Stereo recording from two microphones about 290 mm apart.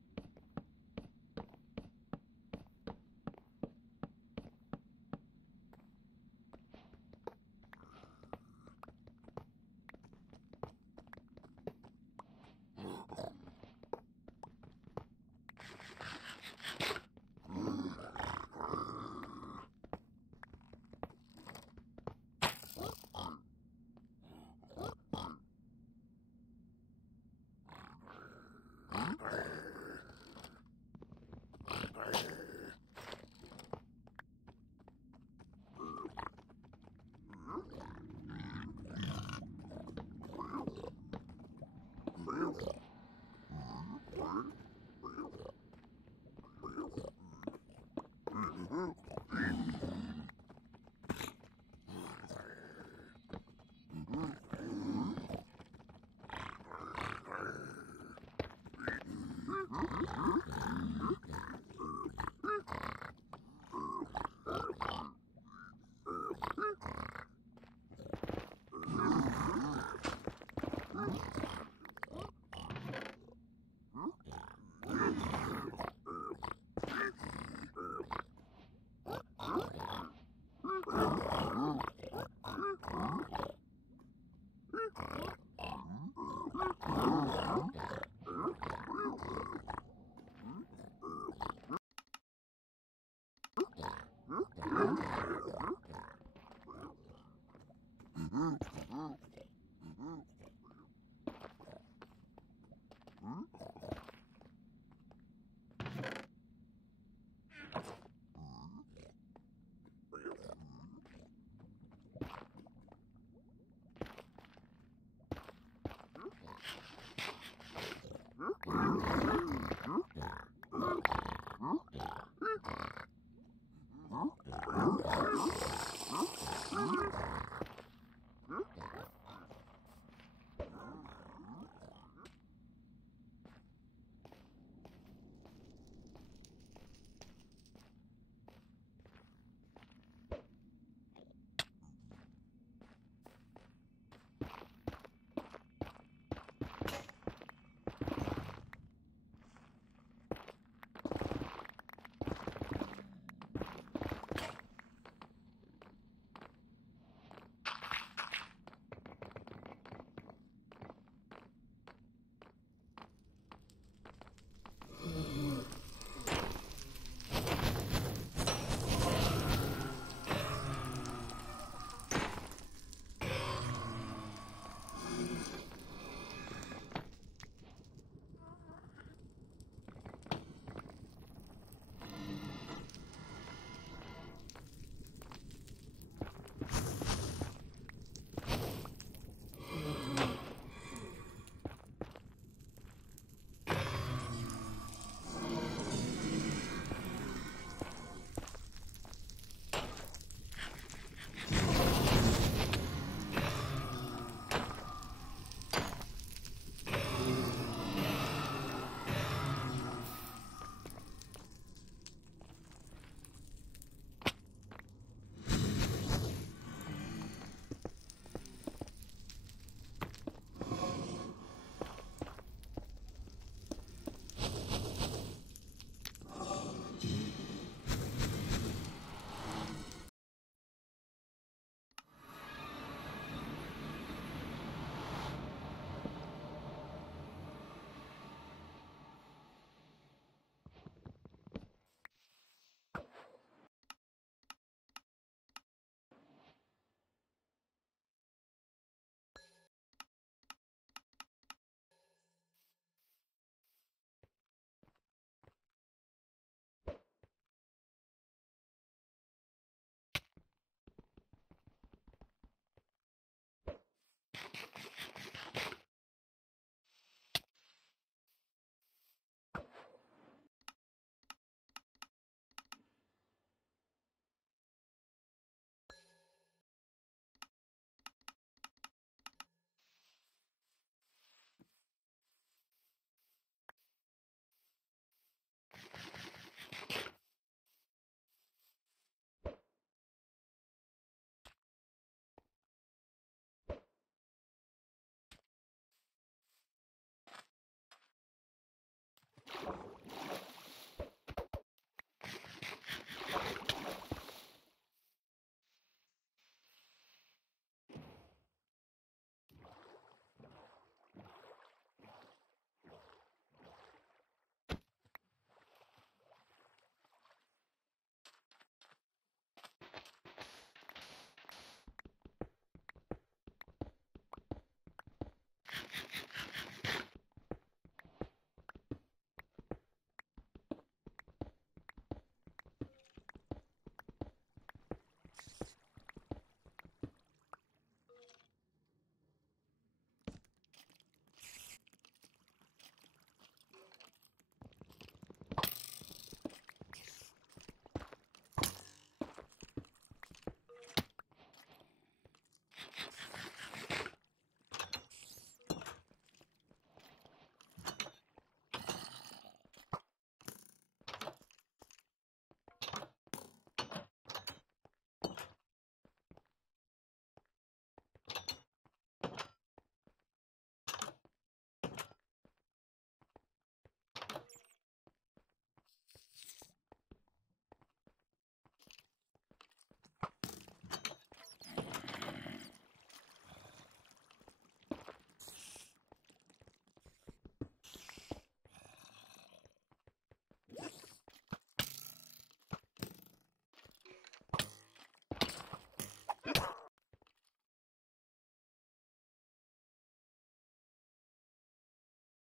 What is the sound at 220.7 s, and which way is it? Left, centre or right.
Mechanisms, right.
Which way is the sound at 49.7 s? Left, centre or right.
Centre.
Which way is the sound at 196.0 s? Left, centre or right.
Right.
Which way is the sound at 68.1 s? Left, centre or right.
Centre.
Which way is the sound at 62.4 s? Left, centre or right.
Centre.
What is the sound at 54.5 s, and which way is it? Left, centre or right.
Grunt, centre.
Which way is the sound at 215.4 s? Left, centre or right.
Left.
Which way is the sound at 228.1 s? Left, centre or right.
Left.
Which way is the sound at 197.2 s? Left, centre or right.
Right.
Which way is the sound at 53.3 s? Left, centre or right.
Centre.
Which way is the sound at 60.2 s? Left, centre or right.
Left.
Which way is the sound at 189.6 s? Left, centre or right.
Centre.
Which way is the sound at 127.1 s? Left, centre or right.
Centre.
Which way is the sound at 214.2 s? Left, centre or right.
Centre.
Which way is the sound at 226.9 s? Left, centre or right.
Left.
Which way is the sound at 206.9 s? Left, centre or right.
Centre.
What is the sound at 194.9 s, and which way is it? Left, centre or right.
Squish, right.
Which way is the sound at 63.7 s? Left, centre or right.
Centre.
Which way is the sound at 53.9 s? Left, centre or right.
Right.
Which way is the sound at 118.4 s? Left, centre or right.
Centre.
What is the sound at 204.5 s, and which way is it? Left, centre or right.
Music, centre.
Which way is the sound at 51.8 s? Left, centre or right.
Left.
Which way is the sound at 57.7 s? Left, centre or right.
Left.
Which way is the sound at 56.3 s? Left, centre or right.
Centre.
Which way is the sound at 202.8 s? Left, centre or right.
Centre.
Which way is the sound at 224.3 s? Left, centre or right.
Centre.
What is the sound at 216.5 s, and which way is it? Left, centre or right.
Music, left.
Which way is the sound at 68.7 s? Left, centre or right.
Right.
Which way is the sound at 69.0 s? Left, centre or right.
Right.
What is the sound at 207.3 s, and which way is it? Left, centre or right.
Music, centre.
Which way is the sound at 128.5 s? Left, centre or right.
Centre.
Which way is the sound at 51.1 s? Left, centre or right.
Left.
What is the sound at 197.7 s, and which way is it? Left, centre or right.
Music, centre.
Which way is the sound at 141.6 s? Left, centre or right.
Centre.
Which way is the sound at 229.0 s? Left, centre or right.
Centre.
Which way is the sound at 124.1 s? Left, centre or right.
Centre.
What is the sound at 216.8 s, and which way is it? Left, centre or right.
Music, left.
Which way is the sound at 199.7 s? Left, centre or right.
Centre.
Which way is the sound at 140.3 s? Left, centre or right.
Centre.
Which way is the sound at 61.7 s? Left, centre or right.
Left.